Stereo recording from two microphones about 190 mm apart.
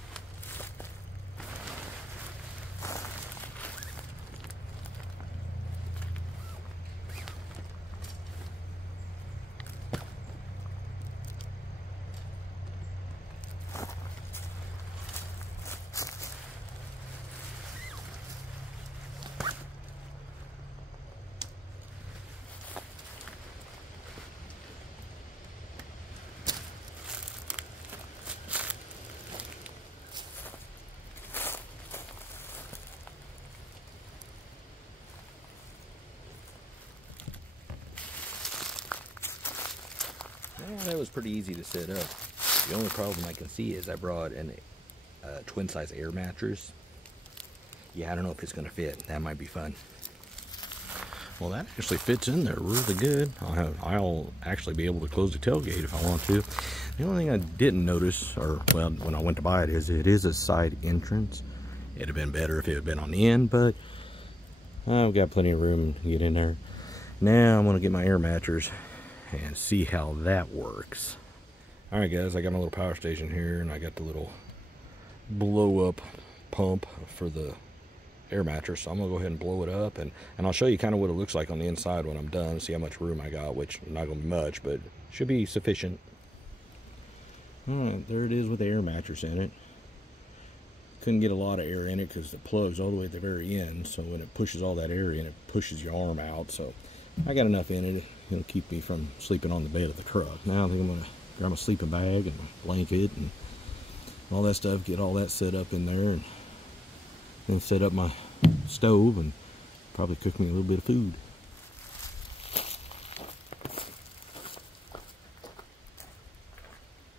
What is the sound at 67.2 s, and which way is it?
Speech, 15° left (ahead or behind).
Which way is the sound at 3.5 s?
10° left (ahead or behind).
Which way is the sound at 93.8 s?
40° left (ahead or behind).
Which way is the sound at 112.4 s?
30° left (ahead or behind).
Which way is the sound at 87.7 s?
40° left (ahead or behind).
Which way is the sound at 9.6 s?
Centre (ahead or behind).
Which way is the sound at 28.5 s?
5° right (ahead or behind).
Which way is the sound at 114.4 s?
30° left (ahead or behind).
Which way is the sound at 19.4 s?
Centre (ahead or behind).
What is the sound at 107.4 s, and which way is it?
Speech, 35° left (ahead or behind).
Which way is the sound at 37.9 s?
5° left (ahead or behind).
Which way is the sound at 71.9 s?
10° right (ahead or behind).